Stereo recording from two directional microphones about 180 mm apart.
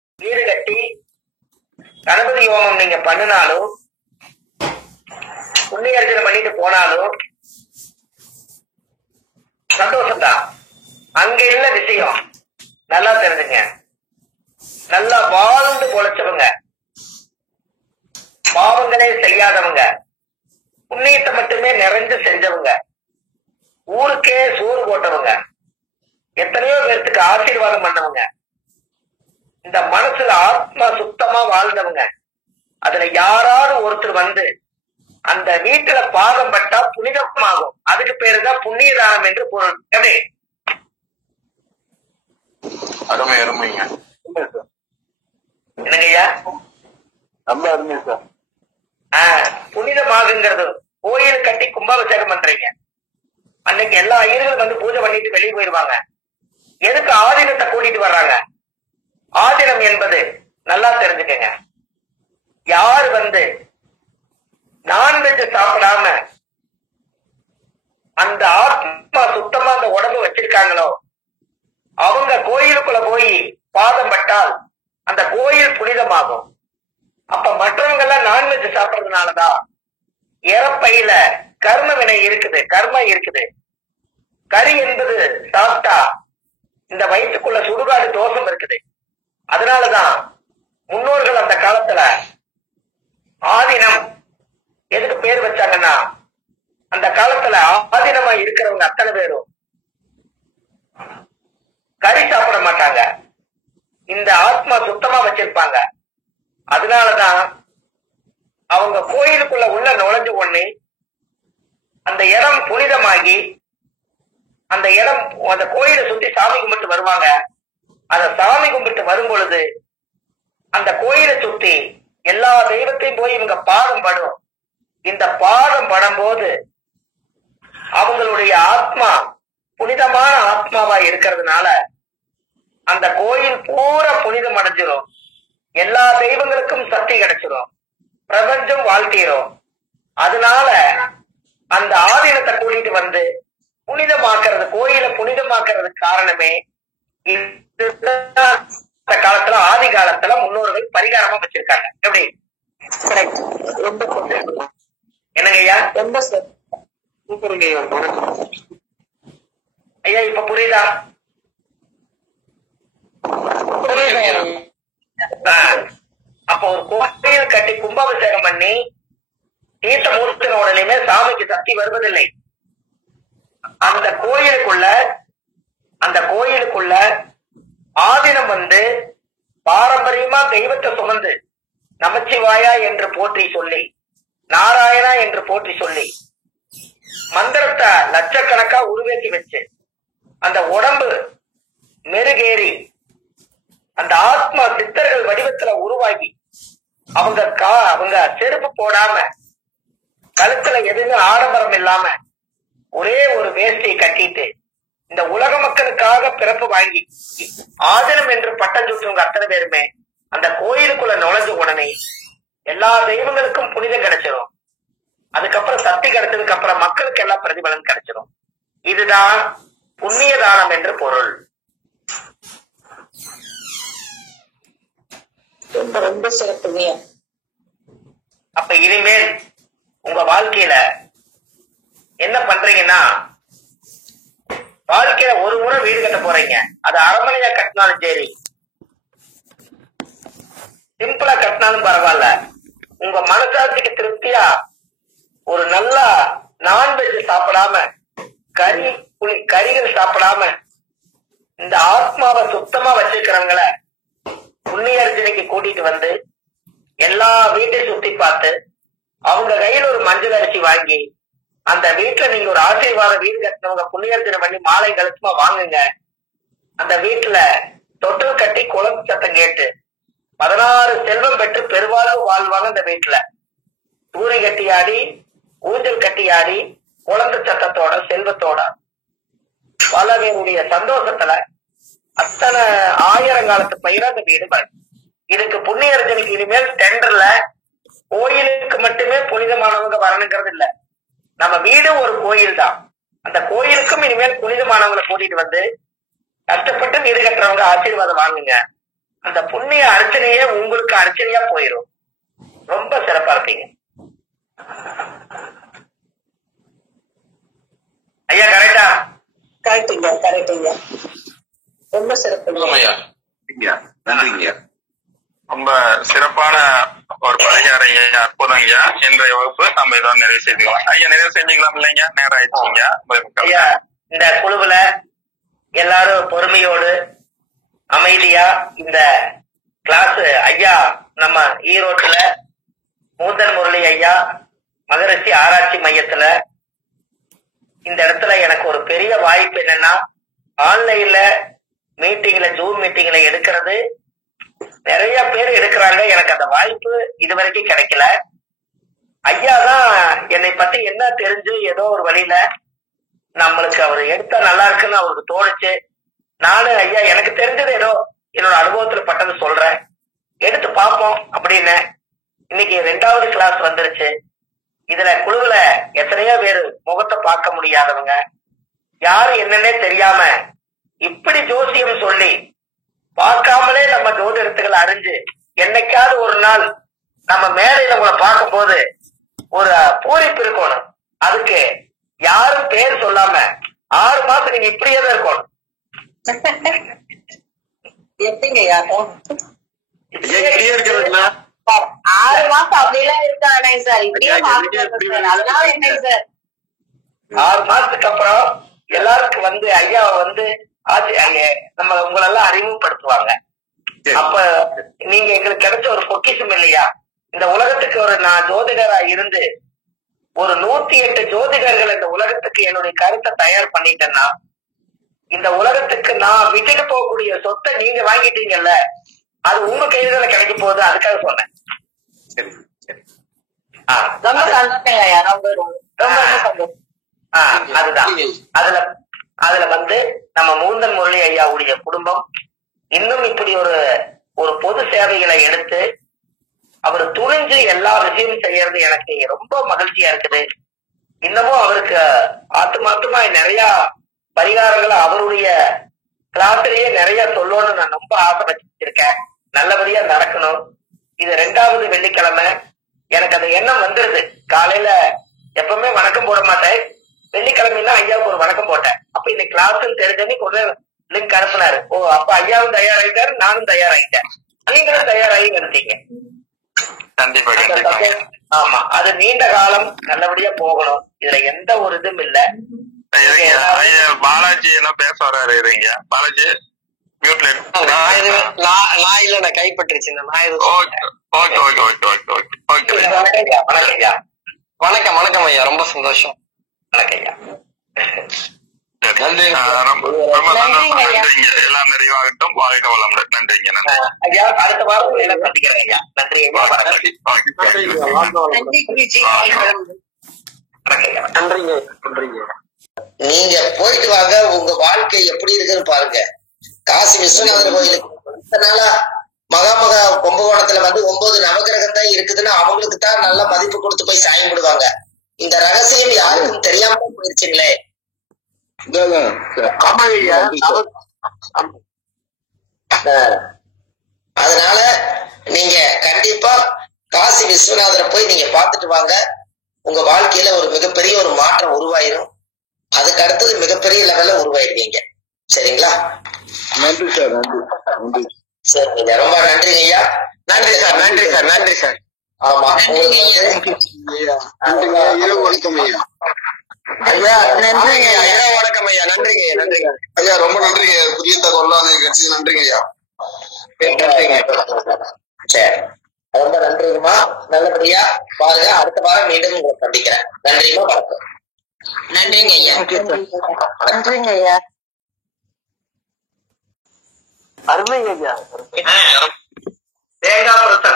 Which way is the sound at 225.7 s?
10° right (ahead or behind).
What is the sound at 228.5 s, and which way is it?
A man's voice, 10° right (ahead or behind).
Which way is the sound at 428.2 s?
15° right (ahead or behind).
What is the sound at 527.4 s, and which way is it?
Speech, 20° left (ahead or behind).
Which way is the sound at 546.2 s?
20° left (ahead or behind).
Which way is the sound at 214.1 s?
10° right (ahead or behind).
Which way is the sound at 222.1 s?
5° right (ahead or behind).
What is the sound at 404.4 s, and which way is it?
Speech, 15° right (ahead or behind).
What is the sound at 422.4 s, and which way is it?
Tick-tock, 15° right (ahead or behind).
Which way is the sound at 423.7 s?
15° right (ahead or behind).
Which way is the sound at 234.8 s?
10° right (ahead or behind).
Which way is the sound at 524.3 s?
20° left (ahead or behind).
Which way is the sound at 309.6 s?
10° right (ahead or behind).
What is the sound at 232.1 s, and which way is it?
A man's voice, 10° right (ahead or behind).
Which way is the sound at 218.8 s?
10° right (ahead or behind).